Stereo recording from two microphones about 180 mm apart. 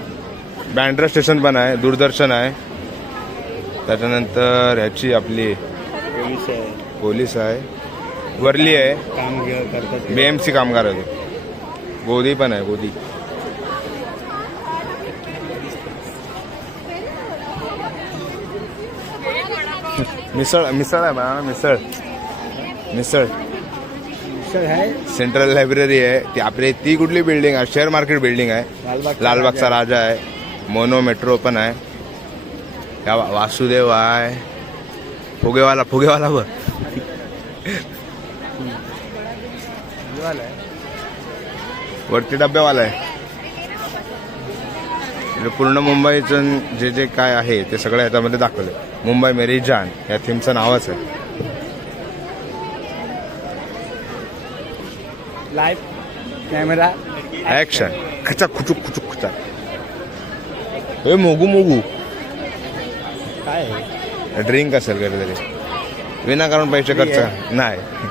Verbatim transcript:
Bandra station पण आहे, दूरदर्शन आहे, त्याच्यानंतर ह्याची आपली पोलीस आहे पोलीस आहे वर्ली आहे, काम करतात बी एम सी कामगार आहे, गोदी पण आहे गोदी. मिसळ मिसळ आहे बघा, मिसळ मिसळ मिसळ आहे. सेंट्रल लायब्ररी आहे ती आपली, ती कुठली बिल्डिंग आहे, शेअर मार्केट बिल्डिंग आहे, लालबागचा राजा आहे, मोनो मेट्रो पण आहे, या वासुदेव आहे, फुगेवाला फुगेवाला ब वरती डब्यावाला आहे. पूर्ण मुंबईचं जे जे काय आहे ते सगळं याच्यामध्ये दाखवलं. मुंबई मेरी जान या थीमचं नावच आहे. Live camera action खचा खुचुक खुचुक खुचा. हे मोगू मोगू काय ड्रिंक असेल कधीतरी, विनाकारण पैसे खर्च नाही.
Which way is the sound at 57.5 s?
5° left (ahead or behind).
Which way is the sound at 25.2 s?
5° right (ahead or behind).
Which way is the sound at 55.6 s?
65° right (ahead or behind).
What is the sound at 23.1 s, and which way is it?
A man's voice, 15° right (ahead or behind).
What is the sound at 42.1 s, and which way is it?
Speech, 10° left (ahead or behind).